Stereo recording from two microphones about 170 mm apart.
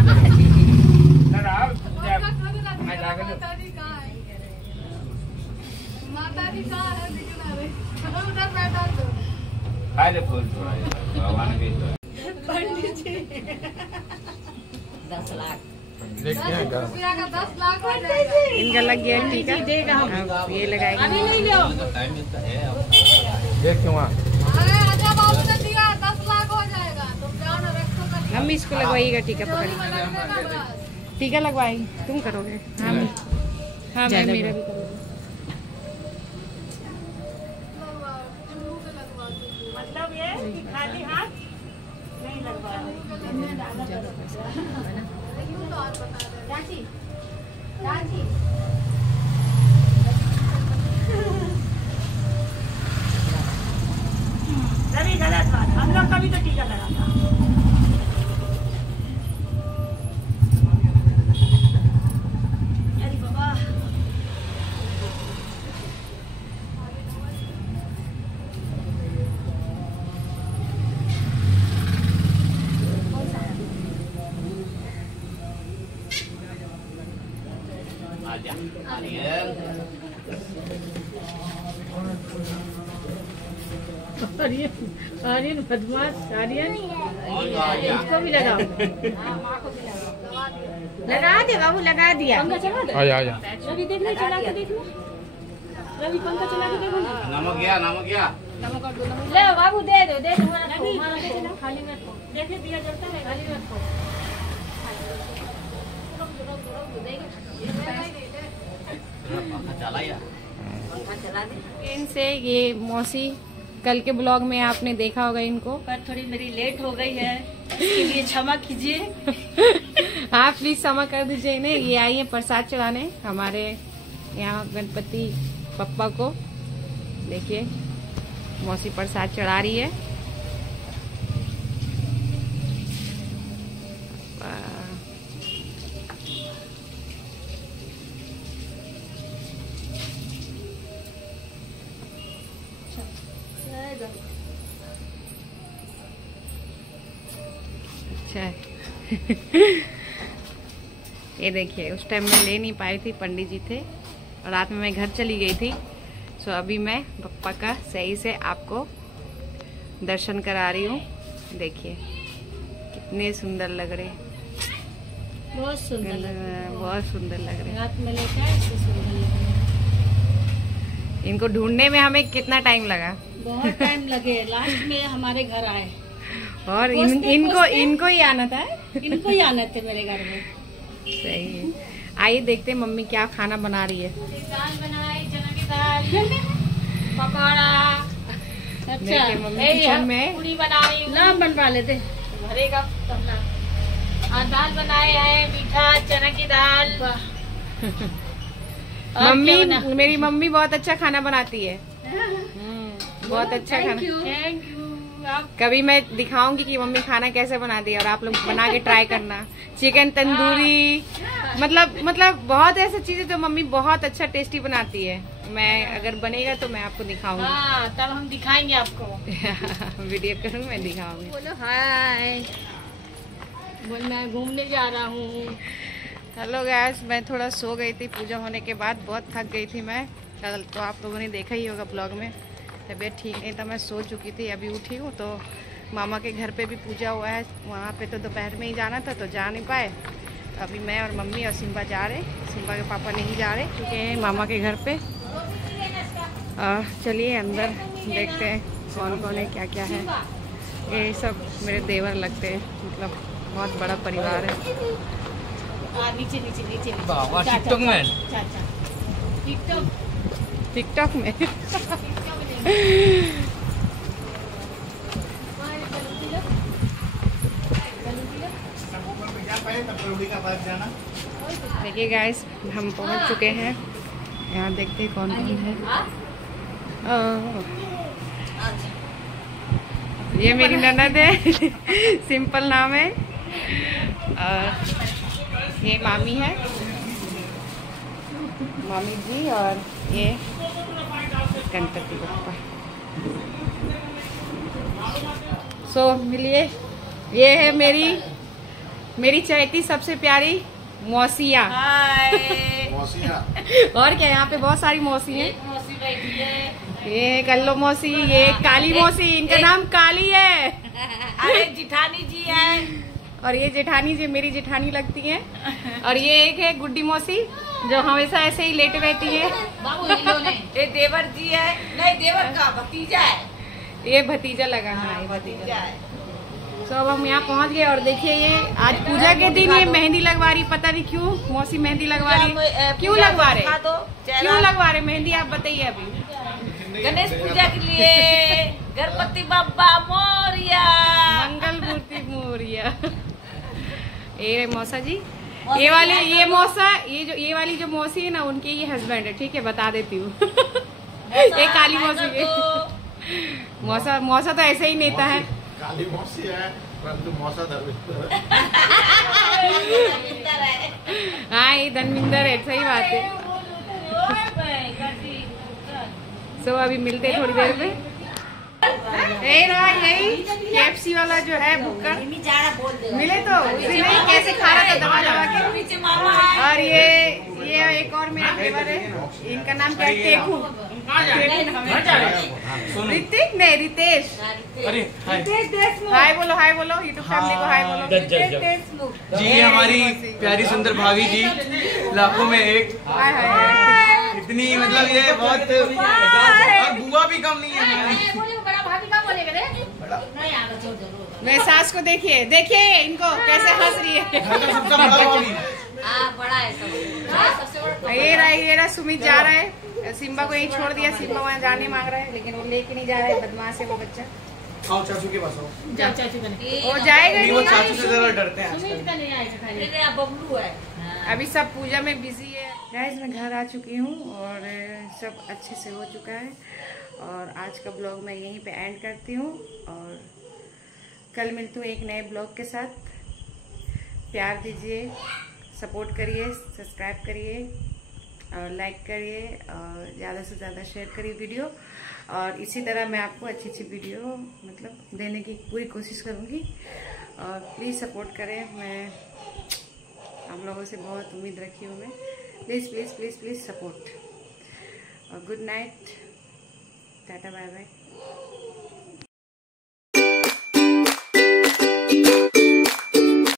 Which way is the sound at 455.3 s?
15° right (ahead or behind).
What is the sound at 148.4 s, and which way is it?
A woman's voice, 5° right (ahead or behind).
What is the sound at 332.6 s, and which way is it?
Speech, 25° right (ahead or behind).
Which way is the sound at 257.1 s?
20° left (ahead or behind).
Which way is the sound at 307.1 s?
Centre (ahead or behind).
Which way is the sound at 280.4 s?
10° right (ahead or behind).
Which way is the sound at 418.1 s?
25° right (ahead or behind).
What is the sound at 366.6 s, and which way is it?
A woman's voice, 5° right (ahead or behind).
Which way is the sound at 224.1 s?
30° right (ahead or behind).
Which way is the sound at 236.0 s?
5° right (ahead or behind).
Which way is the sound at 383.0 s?
10° right (ahead or behind).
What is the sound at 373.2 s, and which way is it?
A woman's voice, 15° left (ahead or behind).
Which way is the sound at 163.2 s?
10° right (ahead or behind).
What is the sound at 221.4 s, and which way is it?
Speech, 20° right (ahead or behind).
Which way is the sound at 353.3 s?
5° right (ahead or behind).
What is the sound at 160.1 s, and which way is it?
A woman's voice, 10° right (ahead or behind).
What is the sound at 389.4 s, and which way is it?
A woman's voice, 15° right (ahead or behind).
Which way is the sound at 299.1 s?
10° right (ahead or behind).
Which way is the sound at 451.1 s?
10° right (ahead or behind).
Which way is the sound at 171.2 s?
10° right (ahead or behind).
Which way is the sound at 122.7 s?
15° right (ahead or behind).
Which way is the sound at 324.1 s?
5° right (ahead or behind).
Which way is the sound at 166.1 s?
5° right (ahead or behind).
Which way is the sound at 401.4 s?
35° right (ahead or behind).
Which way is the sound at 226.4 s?
Centre (ahead or behind).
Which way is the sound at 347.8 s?
5° right (ahead or behind).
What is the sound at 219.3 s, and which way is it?
Speech, 10° right (ahead or behind).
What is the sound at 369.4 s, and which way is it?
A woman's voice, 5° left (ahead or behind).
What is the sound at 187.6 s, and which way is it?
Female singing, 35° right (ahead or behind).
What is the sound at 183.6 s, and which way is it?
A woman's voice, 25° right (ahead or behind).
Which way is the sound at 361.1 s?
5° right (ahead or behind).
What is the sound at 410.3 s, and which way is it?
A woman's voice, 5° right (ahead or behind).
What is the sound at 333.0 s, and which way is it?
Speech, 10° right (ahead or behind).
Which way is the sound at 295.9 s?
10° right (ahead or behind).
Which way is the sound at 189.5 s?
10° right (ahead or behind).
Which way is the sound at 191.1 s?
55° left (ahead or behind).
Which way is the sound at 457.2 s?
10° right (ahead or behind).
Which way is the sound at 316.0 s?
5° right (ahead or behind).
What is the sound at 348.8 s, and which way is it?
A woman's voice, 5° right (ahead or behind).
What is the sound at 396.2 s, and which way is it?
Speech, 5° left (ahead or behind).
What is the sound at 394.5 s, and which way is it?
A man's voice, 5° right (ahead or behind).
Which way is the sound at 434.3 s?
10° right (ahead or behind).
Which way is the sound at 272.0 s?
Centre (ahead or behind).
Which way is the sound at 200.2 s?
10° right (ahead or behind).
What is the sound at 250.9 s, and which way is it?
Speech, 10° right (ahead or behind).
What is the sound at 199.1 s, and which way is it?
A woman's voice, 35° right (ahead or behind).